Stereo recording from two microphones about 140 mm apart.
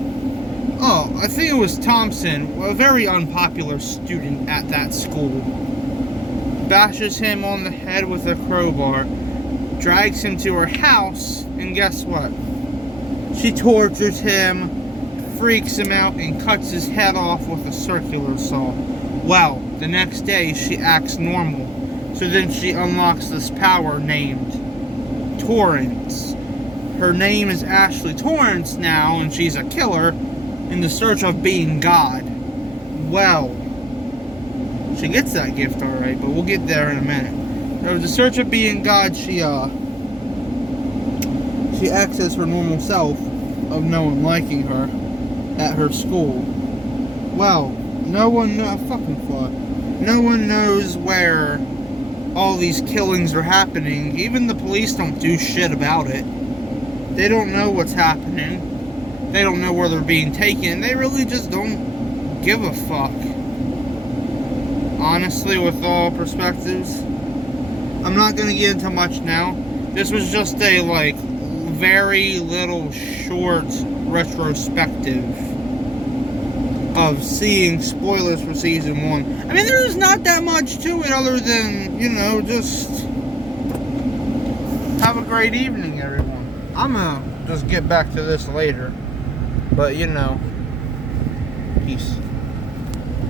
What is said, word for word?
Oh, I think it was Thompson, a very unpopular student at that school. Bashes him on the head with a crowbar, drags him to her house, and guess what? She tortures him, freaks him out, and cuts his head off with a circular saw. Well, the next day she acts normal, so then she unlocks this power named Torrance. Her name is Ashley Torrance now, and she's a killer in the search of being God. Well, she gets that gift alright, but we'll get there in a minute. So, in the search of being God, she, uh, she acts as her normal self of no one liking her at her school. Well, no one knows, fucking flaw. No one knows where all these killings are happening. Even the police don't do shit about it. They don't know what's happening. They don't know where they're being taken. They really just don't give a fuck. Honestly, with all perspectives. I'm not going to get into much now. This was just a, like, very little short retrospective of seeing spoilers for season one. I mean, there's not that much to it other than, you know, just have a great evening, everyone. I'm gonna just get back to this later. But, you know, peace.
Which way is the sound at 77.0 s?
15° right (ahead or behind).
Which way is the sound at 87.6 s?
15° left (ahead or behind).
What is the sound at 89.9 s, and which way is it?
Speech, 25° left (ahead or behind).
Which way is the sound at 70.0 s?
5° right (ahead or behind).